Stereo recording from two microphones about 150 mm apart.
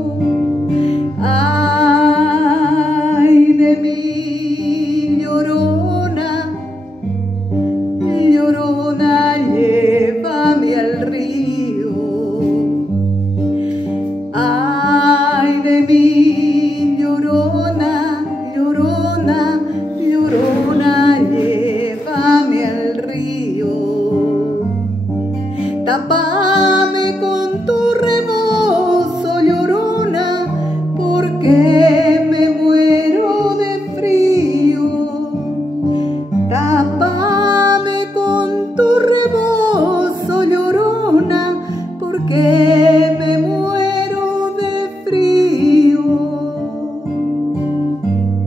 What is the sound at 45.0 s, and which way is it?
Music, 30° right (ahead or behind).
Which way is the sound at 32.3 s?
30° right (ahead or behind).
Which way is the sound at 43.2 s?
30° right (ahead or behind).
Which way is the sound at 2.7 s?
45° left (ahead or behind).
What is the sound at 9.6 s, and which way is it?
Music, 45° left (ahead or behind).